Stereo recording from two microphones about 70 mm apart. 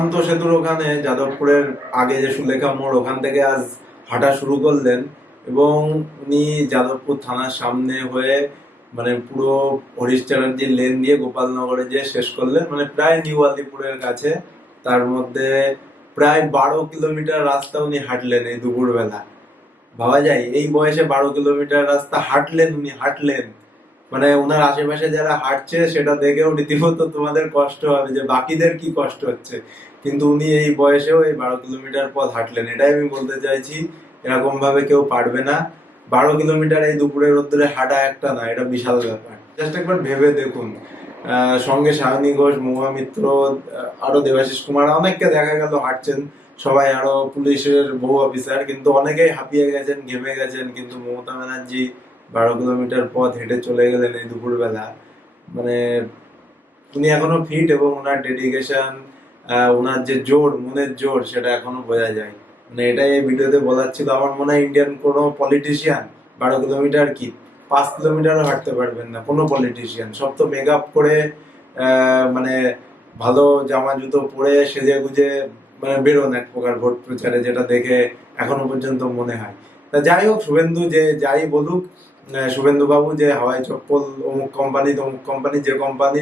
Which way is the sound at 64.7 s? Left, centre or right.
Right.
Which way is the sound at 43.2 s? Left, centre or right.
Right.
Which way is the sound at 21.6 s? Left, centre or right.
Right.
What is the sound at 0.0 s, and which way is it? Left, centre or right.
Speech, right.